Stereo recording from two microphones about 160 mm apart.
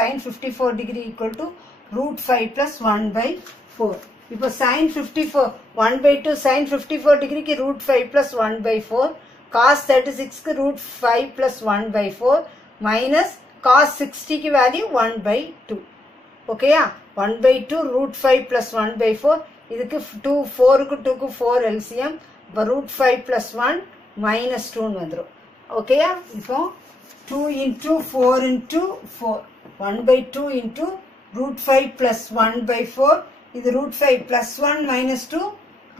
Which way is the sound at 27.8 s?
15° left (ahead or behind).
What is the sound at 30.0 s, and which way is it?
Speech, 15° left (ahead or behind).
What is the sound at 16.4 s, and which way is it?
A woman's voice, 5° right (ahead or behind).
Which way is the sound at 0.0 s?
20° left (ahead or behind).